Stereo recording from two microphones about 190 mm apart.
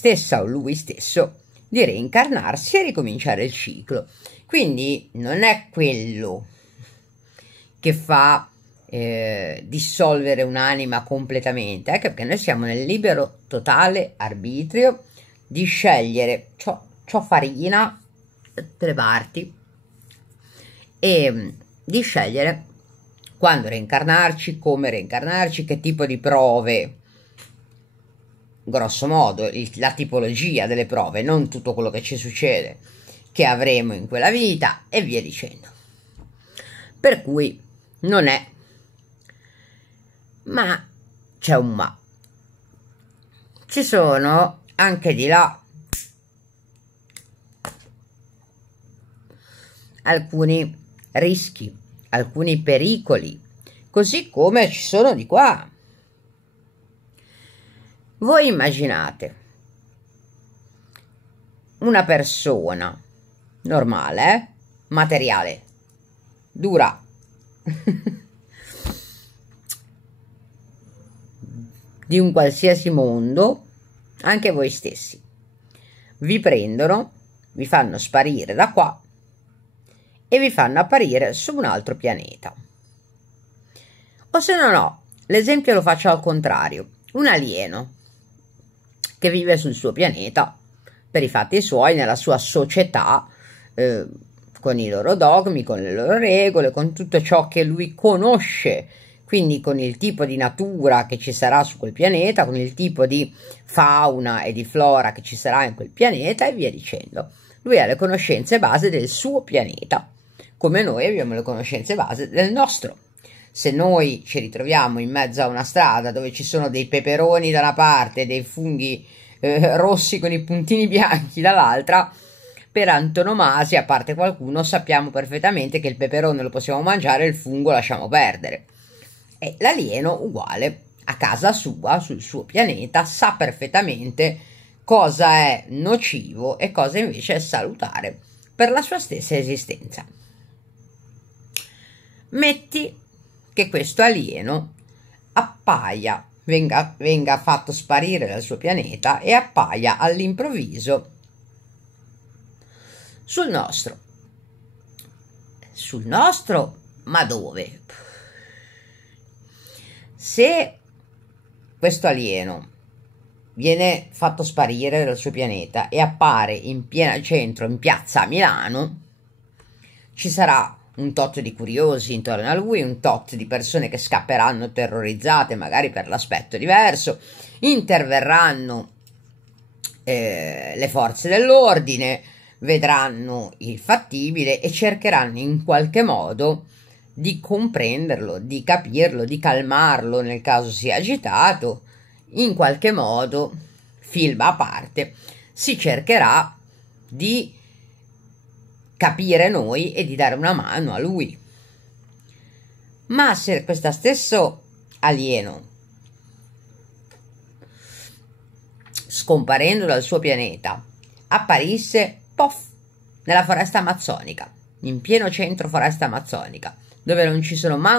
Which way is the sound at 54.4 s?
5° left (ahead or behind).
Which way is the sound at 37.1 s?
15° right (ahead or behind).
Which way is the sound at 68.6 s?
20° left (ahead or behind).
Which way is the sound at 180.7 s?
10° left (ahead or behind).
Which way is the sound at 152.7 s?
15° left (ahead or behind).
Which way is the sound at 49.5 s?
15° left (ahead or behind).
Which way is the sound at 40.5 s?
10° left (ahead or behind).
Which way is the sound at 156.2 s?
10° left (ahead or behind).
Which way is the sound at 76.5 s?
10° left (ahead or behind).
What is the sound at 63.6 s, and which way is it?
A woman's voice, 10° left (ahead or behind).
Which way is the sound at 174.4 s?
10° left (ahead or behind).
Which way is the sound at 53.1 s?
5° left (ahead or behind).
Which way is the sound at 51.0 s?
10° left (ahead or behind).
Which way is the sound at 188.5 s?
10° left (ahead or behind).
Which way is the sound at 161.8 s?
10° left (ahead or behind).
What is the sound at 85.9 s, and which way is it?
Speech, 10° left (ahead or behind).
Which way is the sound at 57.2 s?
15° left (ahead or behind).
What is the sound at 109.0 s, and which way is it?
Speech, 10° left (ahead or behind).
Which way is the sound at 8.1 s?
10° left (ahead or behind).